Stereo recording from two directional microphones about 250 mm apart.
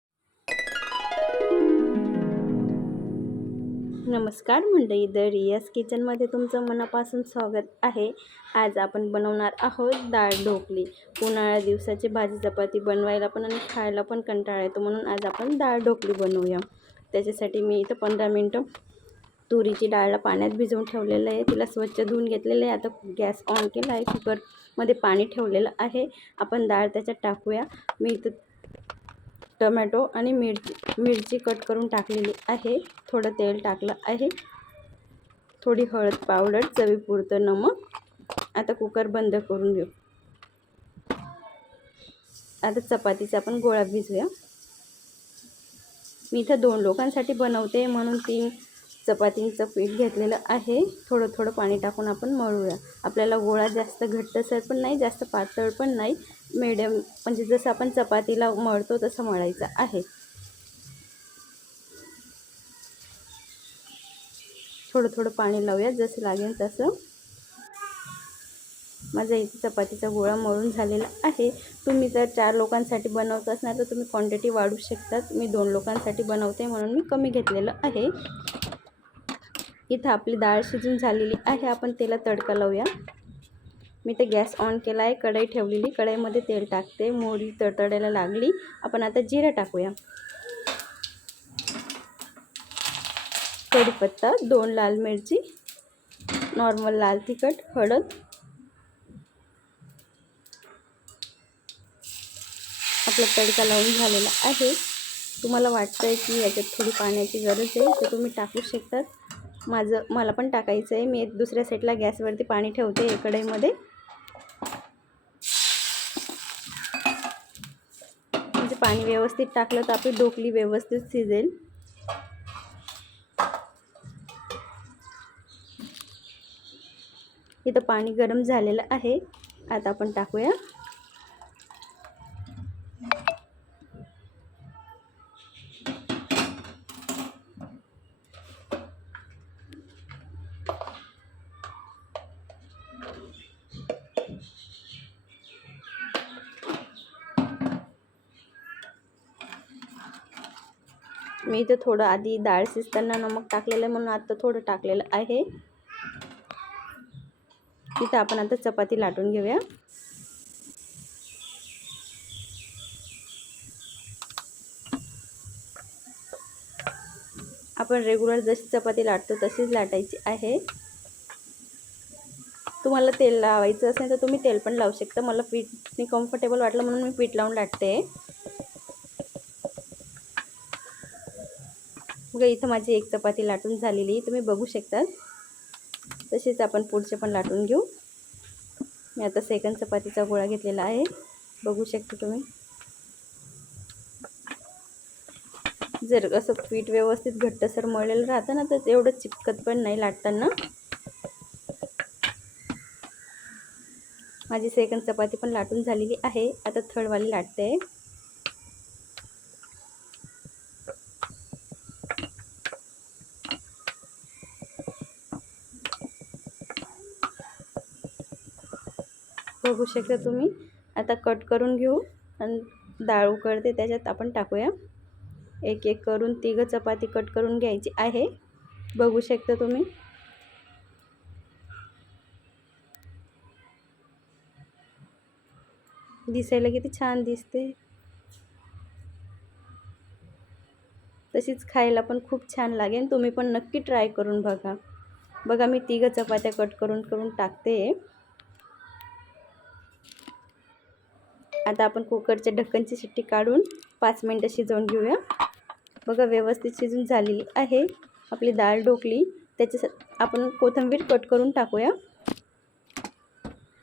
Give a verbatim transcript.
नमस्कार मंडळी, द रियाज किचनमध्ये तुमचं मनापासून स्वागत आहे। आज आपण बनवणार आहोत डाळ ढोकली। उन्हाळ्या दिवसाची भाजी चपाती बनवायला पण आणि खायला पण कंटाळा येतो, म्हणून आज आपण डाळ ढोकली बनवूया। त्याच्यासाठी मी इथं पंधरा मिनिटं तुरीची डाळला पाण्यात भिजवून ठेवलेलं आहे। तिला स्वच्छ धुवून घेतलेलं आहे। आता गॅस ऑन केला आहे, कुकरमध्ये पाणी ठेवलेलं आहे। आपण डाळ त्याच्यात टाकूया। मी इथं टोमॅटो आणि मिरची मिरची कट करून टाकलेली आहे। थोडं तेल टाकलं आहे, थोडी हळद पावडर, चवीपुरतं नमक। आता कुकर बंद करून घेऊ। आता चपातीचा आपण गोळा भिजवूया। मी इथं दोन लोकांसाठी बनवते, म्हणून तीन चपातींचं पीठ घेतलेलं आहे। थोडं थोडं पाणी टाकून आपण मळूया। आपल्याला गोळा जास्त घट्टसर पण नाही, जास्त पातळ पण नाही, मीडियम, म्हणजे जसं आपण चपातीला मळतो तसं मळायचं आहे। थोडं थोडं पाणी लावूया, जसं लागेल तसं। माझा इथे चपातीचा गोळा मळून झालेला आहे। तुम्ही जर चार लोकांसाठी बनवत असणार तर तुम्ही क्वांटिटी वाढवू शकतात। मी दोन लोकांसाठी बनवते म्हणून मी कमी घेतलेलं आहे। इथं आपली डाळ शिजून झालेली आहे। आपण तेला तडका लावूया। मी ते गॅस ऑन केला आहे, कढई ठेवलेली, कढईमध्ये तेल टाकते। मोहरी तडतडायला लागली, आपण आता जिरा टाकूया। कढीपत्ता, दोन लाल मिरची, नॉर्मल लाल तिखट, हळद। आपला तडका लावून झालेला आहे। तुम्हाला वाटतंय की याच्यात थोडी पाण्याची गरज आहे तर तुम्ही टाकू शकतात। माझं मला पण टाकायचं आहे। मी दुसऱ्या साईडला गॅसवरती पाणी ठेवते कढईमध्ये, म्हणजे पाणी व्यवस्थित टाकलं तर आपली ढोकली व्यवस्थित शिजेल। इथं पाणी गरम झालेलं आहे। आता आपण टाकूया मी इथं थोडं आधी डाळ शिजताना नमक टाकलेलं आहे, म्हणून आता थोडं टाकलेलं आहे। इथं आपण आता चपाती लाटून घेऊया। आपण रेग्युलर जशी चपाती लाटतो तशीच लाटायची आहे। तुम्हाला तेल लावायचं असेल तर तुम्ही तेल पण लावू शकता। मला पीठने कम्फर्टेबल वाटलं म्हणून मी पीठ लावून लाटते। मग इथं माझी एक चपाती लाटून झालेली तुम्ही बघू शकता। तसेच आपण पुढचे पण लाटून घेऊ। मी आता सेकंड चपातीचा गोळा घेतलेला आहे, बघू शकता तुम्ही। जर असं पीठ व्यवस्थित घट्टसर मळलेलं राहतं ना तर एवढं चिपकत पण नाही लाटताना। माझी सेकंड चपाती पण लाटून झालेली आहे। आता थर्डवाली लाटते। बघू शकता तुम्ही। आता कट करून घेऊ आणि डाळ उकळते त्याच्यात आपण टाकूया। एक एक करून तिघ चपाती कट करून घ्यायची आहे, बघू शकता तुम्ही। दिसायला किती छान दिसते, तशीच खायला पण खूप छान लागेल। तुम्ही पण नक्की ट्राय करून बघा। बघा मी तिघ चपात्या कट करून करून टाकते। आता आपण कुकरच्या ढक्कनची शिट्टी काढून पाच मिनटं शिजवून घेऊया। बघा व्यवस्थित शिजून झालेली आहे आपली डाळ ढोकली। त्याच्या आपण कोथिंबीर कट करून टाकूया।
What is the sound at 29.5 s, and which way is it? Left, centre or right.
Speech, centre.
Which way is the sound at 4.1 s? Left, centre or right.
Left.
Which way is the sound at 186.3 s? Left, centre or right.
Centre.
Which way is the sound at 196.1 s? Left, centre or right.
Centre.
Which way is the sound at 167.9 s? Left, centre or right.
Centre.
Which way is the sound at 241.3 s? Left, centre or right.
Centre.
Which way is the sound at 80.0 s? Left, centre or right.
Centre.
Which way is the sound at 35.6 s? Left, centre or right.
Centre.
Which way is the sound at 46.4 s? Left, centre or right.
Centre.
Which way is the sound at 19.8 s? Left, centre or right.
Centre.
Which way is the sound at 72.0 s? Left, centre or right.
Centre.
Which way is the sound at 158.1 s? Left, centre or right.
Centre.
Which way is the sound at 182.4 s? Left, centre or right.
Centre.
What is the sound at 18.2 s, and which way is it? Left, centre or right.
A woman's voice, centre.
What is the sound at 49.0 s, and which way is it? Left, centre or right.
Speech, centre.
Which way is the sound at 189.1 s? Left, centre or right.
Centre.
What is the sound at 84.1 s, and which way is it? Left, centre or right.
Speech, centre.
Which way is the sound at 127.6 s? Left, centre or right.
Centre.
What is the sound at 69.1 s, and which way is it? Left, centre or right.
Speech, centre.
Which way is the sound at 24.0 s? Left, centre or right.
Centre.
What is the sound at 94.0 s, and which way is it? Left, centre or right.
Speech, centre.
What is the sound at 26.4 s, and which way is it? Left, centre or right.
Speech, centre.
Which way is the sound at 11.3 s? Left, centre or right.
Centre.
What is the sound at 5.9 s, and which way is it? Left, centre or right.
A woman's voice, centre.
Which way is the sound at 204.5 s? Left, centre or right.
Centre.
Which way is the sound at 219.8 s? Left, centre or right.
Centre.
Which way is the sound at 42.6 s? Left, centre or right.
Centre.